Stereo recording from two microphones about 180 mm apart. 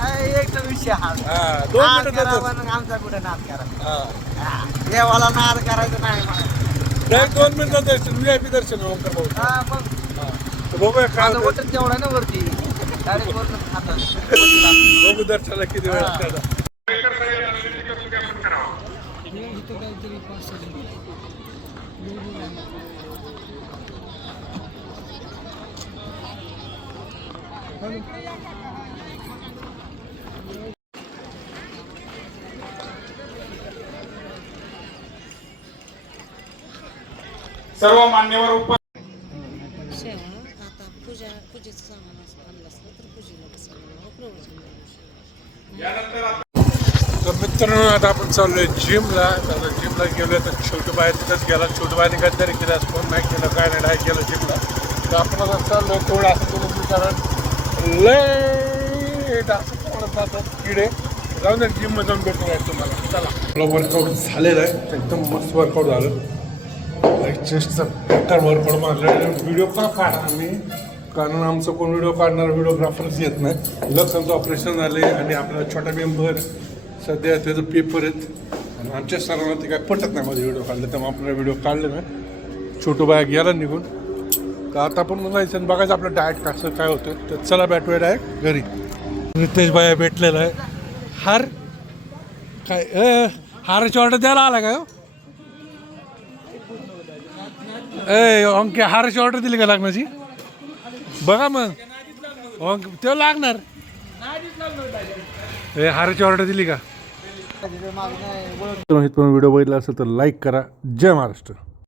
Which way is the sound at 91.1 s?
25° left (ahead or behind).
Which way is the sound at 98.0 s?
Centre (ahead or behind).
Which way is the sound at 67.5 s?
5° left (ahead or behind).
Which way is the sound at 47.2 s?
Centre (ahead or behind).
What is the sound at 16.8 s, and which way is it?
Vehicle, 75° left (ahead or behind).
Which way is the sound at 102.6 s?
10° left (ahead or behind).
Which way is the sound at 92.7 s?
45° left (ahead or behind).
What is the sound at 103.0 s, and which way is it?
Speech, 30° left (ahead or behind).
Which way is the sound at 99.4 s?
20° left (ahead or behind).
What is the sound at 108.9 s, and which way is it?
Speech, 25° right (ahead or behind).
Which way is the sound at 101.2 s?
25° left (ahead or behind).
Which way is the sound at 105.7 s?
10° left (ahead or behind).